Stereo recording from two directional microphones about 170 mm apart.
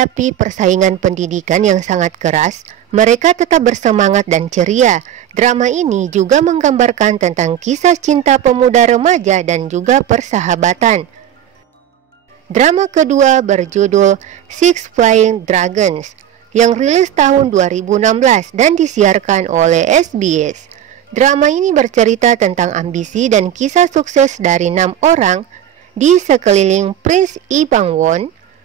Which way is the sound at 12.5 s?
45° right (ahead or behind).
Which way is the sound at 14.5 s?
45° right (ahead or behind).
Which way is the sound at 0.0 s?
45° right (ahead or behind).